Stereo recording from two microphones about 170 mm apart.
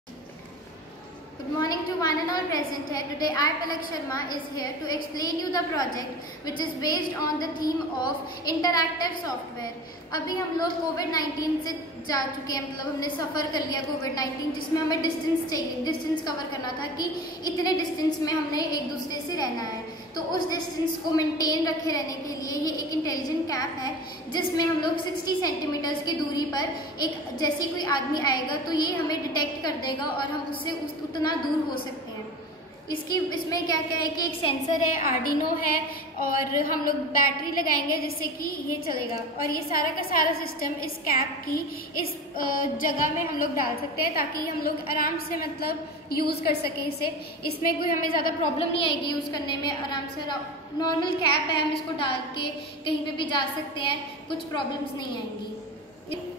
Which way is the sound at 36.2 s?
55° left (ahead or behind).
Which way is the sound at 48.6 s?
30° left (ahead or behind).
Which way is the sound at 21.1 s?
20° left (ahead or behind).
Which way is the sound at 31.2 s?
20° left (ahead or behind).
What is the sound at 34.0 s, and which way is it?
A woman's voice, 25° left (ahead or behind).